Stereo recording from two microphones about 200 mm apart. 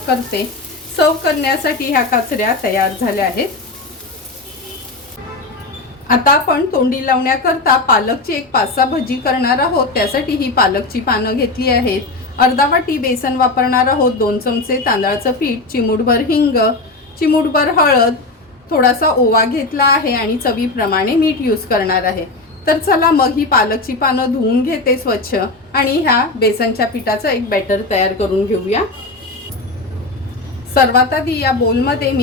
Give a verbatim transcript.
करते. सर्व करण्यासाठी ह्या काचऱ्या तयार झाल्या आहेत. आता आपण तोंडी लावण्याकरता पालकची एक पाच सहा भजी करणार आहोत. त्यासाठी ही पालकची पानं घेतली आहेत. अर्धा वाटी बेसन वापरणार आहोत. दोन चमचे तांदळाचं पीठ, चिमूटभर हिंग, चिमूटभर हळद, थोडासा ओवा घेतला आहे आणि चवीप्रमाणे मीठ यूज करणार आहे. तर चला मग ही पालकची पानं धुवून घेते स्वच्छ आणि ह्या बेसनच्या पिठाचं एक बॅटर तयार करून घेऊया. सर्वात आधी या बोलमध्ये मी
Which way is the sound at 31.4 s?
50° left (ahead or behind).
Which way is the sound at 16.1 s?
45° left (ahead or behind).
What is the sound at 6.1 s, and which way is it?
A woman's voice, 45° left (ahead or behind).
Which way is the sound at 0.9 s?
55° left (ahead or behind).